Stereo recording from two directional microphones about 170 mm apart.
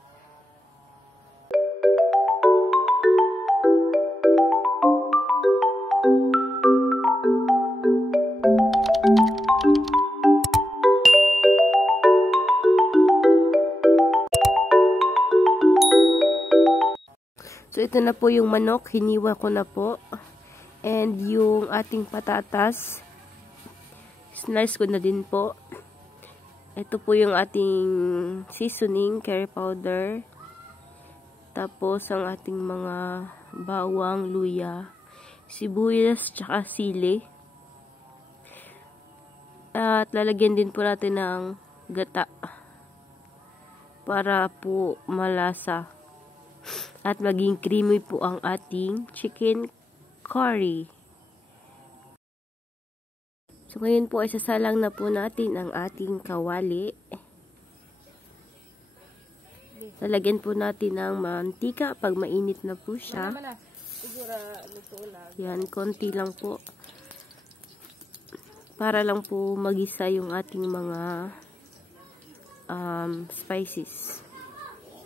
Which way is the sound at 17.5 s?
15° left (ahead or behind).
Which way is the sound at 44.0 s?
10° left (ahead or behind).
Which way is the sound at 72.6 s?
10° left (ahead or behind).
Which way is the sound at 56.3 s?
10° left (ahead or behind).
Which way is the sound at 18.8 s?
15° left (ahead or behind).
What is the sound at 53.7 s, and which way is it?
Speech, 10° left (ahead or behind).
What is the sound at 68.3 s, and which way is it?
Speech, 10° left (ahead or behind).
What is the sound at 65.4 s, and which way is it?
Speech, 10° left (ahead or behind).